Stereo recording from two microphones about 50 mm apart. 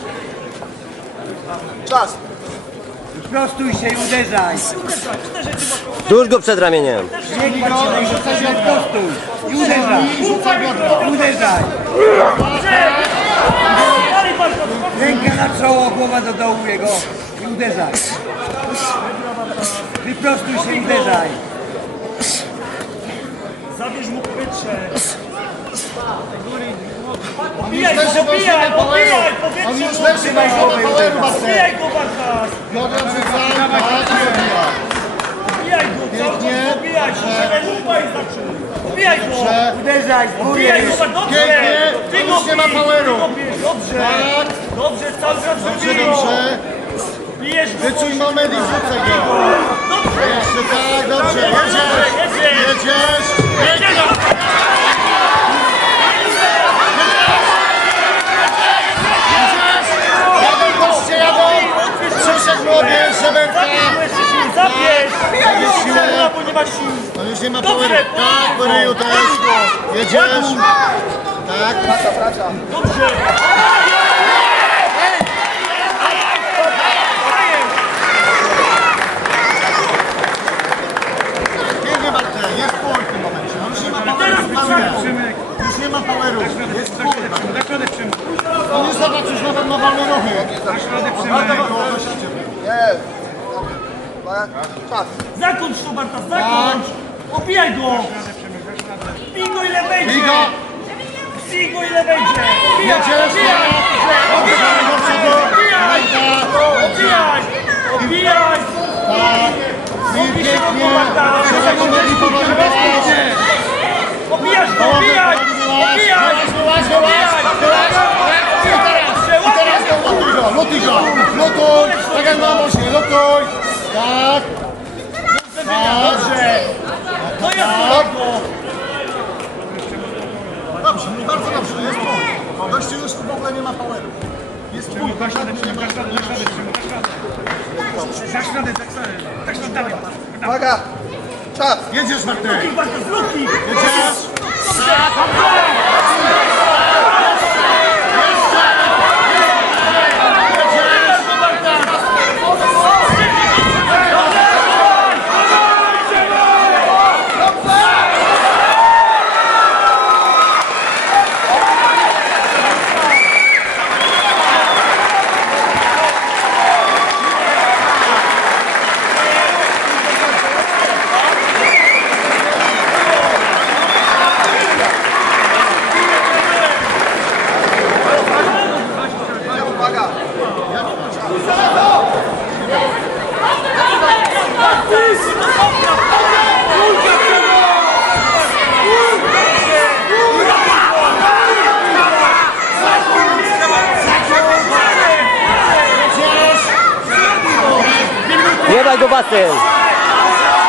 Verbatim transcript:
Czas. Prostuj się i uderzaj. Tuż go przed ramieniem. Ściągnij go i rzucaj się prostuj. I uderzaj. I uderzaj. Ręka na czoło, głowa do dołu jego. I uderzaj. Wyprostuj się i uderzaj. Zabierz mu powietrze. Pobijaj go, pobijaj, pobijaj, powietrze. Pobijaj go, Barkas. Pobijaj go, cały czas pobijaj się. Pobijaj go. Uderzaj, pobijaj go, dobrze. Ty go bij. Dobrze, dobrze, cały czas dobrze. Bijesz go. Wyczuj moment i rzucaj go. Dobrze. Jeszcze tak, dobrze. Jedziesz. Jedziesz. Jedziesz. Zabierz! Zabierz! Bo nie ma sił! On już nie ma poweru. Tak, po ryju też. Jedziesz! Tak. Dobrze! Biegnie Bartek, jest pół w tym momencie. On już nie ma poweru. Już nie ma poweru. Jest pół. On już zobaczysz nawet ma wolne ruchy. Jest! Zakończ to, Bartas, zakończ! Opijaj go! Bij go ile wejdzie! Bij go ile wejdzie! Jedziesz! Opijaj! Opijaj! Opijaj! Opijasz go! Opijaj! Opijaj! I teraz lutuj go! Lutuj go! Lutuj! Tak jak na moście! Lutuj! Tak! Dobrze! No jest to! Dobrze, bardzo dobrze, jest pół. Gościu już w ogóle nie ma poweru. Jest pół. Dasz radę, dasz radę, dasz radę, dasz radę. Dasz radę, dasz radę, dawaj. Uwaga! Czas! Jedziesz, Bartek! Luki, Bartek, luki! Jedziesz! Tak! Nie daj go basen!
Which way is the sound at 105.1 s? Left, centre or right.
Left.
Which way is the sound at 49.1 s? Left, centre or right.
Left.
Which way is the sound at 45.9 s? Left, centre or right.
Left.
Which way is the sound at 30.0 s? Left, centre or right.
Left.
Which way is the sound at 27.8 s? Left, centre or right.
Left.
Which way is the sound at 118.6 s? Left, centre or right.
Left.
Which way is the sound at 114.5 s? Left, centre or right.
Left.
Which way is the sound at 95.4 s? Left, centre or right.
Left.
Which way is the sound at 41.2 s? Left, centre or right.
Left.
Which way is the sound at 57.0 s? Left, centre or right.
Centre.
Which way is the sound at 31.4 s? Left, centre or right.
Left.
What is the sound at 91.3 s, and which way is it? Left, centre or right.
Speech, left.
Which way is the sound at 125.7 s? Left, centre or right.
Left.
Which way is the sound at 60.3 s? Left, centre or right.
Centre.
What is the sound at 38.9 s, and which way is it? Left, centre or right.
A man's voice, left.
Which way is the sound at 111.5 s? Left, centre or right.
Left.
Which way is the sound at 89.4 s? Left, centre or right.
Left.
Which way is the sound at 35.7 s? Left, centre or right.
Left.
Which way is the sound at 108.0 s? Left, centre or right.
Left.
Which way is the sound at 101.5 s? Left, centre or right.
Left.